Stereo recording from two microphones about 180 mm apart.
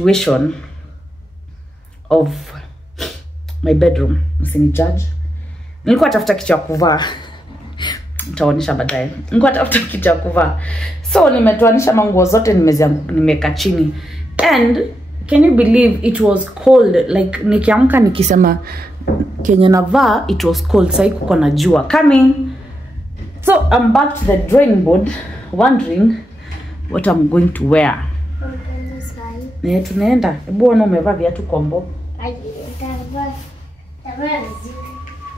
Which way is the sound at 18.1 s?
35° right (ahead or behind).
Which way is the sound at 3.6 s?
Centre (ahead or behind).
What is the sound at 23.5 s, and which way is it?
A woman's voice, 5° right (ahead or behind).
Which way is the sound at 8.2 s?
5° left (ahead or behind).